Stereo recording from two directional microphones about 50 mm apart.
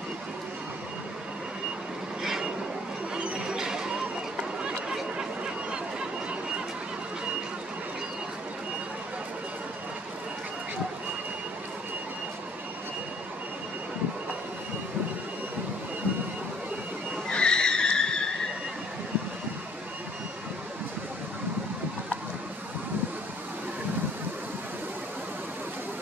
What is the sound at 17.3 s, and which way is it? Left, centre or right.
Vehicle, centre.